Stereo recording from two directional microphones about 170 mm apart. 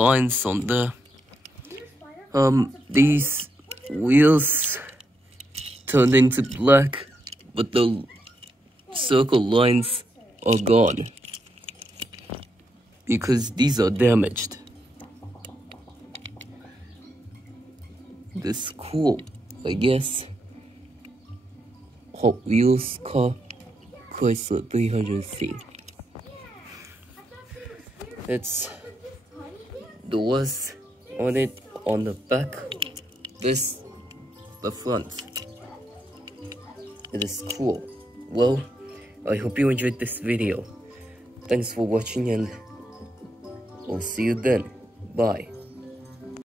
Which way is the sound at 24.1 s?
45° right (ahead or behind).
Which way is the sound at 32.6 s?
30° right (ahead or behind).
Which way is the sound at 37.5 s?
20° right (ahead or behind).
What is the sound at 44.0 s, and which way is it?
Speech, 55° right (ahead or behind).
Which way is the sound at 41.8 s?
15° right (ahead or behind).